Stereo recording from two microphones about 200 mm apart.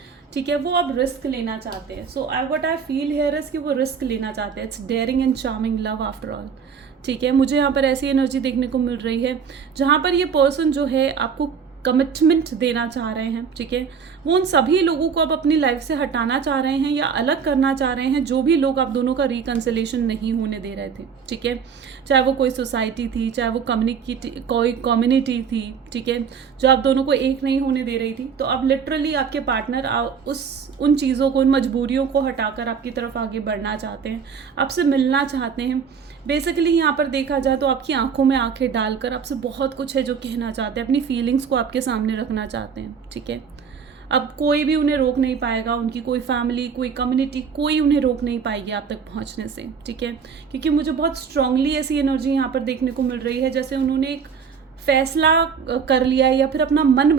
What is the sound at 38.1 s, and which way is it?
Speech, 60° right (ahead or behind).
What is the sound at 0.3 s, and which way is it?
A woman's voice, 60° right (ahead or behind).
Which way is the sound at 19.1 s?
60° right (ahead or behind).